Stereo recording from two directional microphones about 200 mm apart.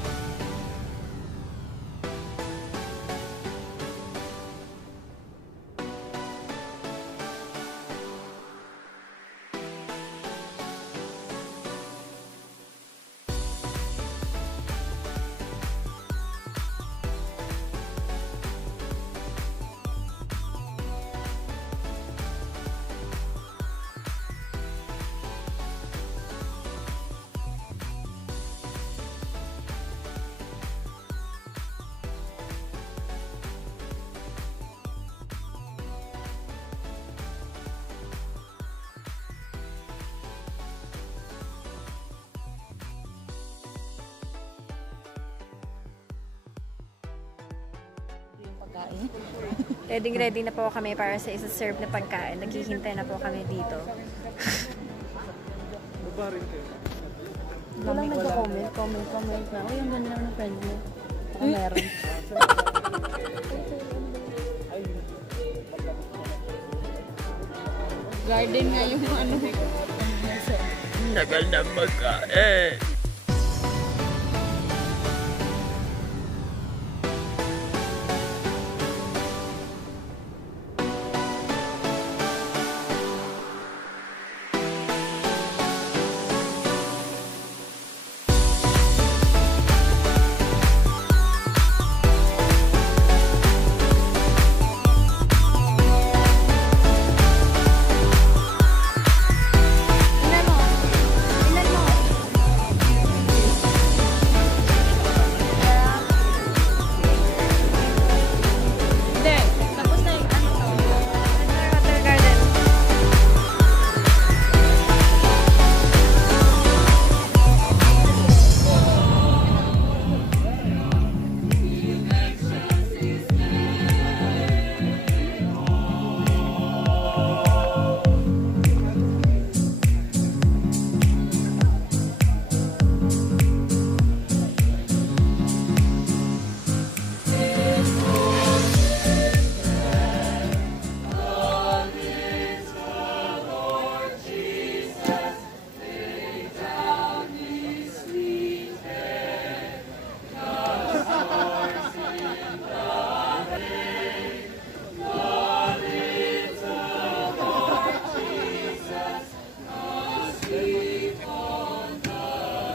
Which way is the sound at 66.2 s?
Centre (ahead or behind).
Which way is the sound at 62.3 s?
Centre (ahead or behind).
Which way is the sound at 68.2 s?
40° right (ahead or behind).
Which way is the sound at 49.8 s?
5° left (ahead or behind).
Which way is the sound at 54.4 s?
Centre (ahead or behind).